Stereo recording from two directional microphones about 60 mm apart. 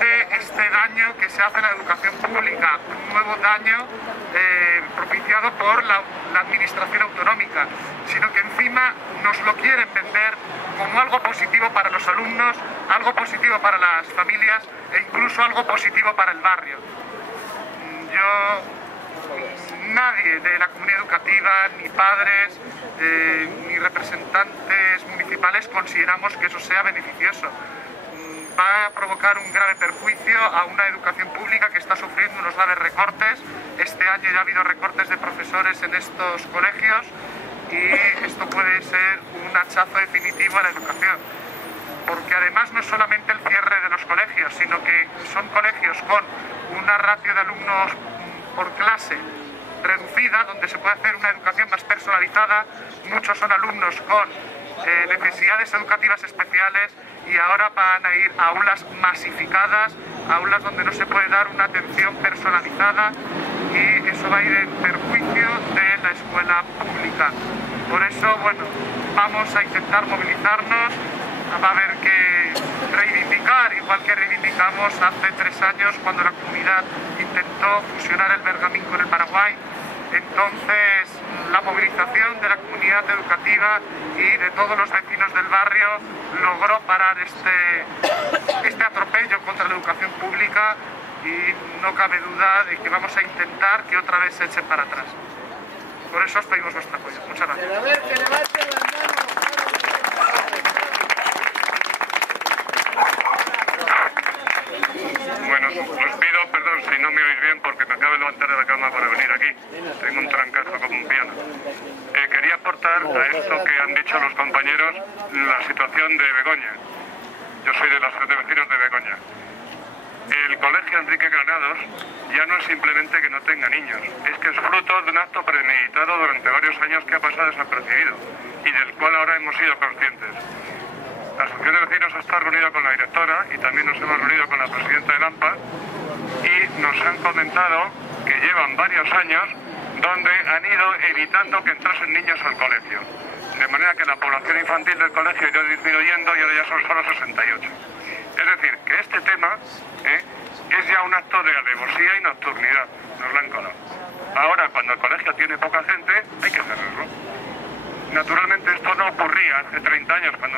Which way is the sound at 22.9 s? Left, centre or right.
Centre.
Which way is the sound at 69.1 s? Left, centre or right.
Centre.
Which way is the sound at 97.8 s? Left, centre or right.
Right.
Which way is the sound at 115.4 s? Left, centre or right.
Centre.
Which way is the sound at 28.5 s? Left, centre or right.
Centre.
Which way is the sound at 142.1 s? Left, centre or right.
Right.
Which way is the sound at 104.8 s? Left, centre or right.
Right.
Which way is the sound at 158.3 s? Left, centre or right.
Centre.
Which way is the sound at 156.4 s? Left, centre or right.
Right.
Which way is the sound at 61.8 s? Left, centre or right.
Right.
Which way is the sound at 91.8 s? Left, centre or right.
Centre.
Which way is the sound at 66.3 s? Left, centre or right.
Centre.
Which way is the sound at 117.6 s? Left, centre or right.
Centre.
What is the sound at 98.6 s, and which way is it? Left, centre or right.
Applause, left.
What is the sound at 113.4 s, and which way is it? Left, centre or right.
Radio, right.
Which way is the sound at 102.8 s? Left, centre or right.
Right.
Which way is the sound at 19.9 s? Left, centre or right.
Centre.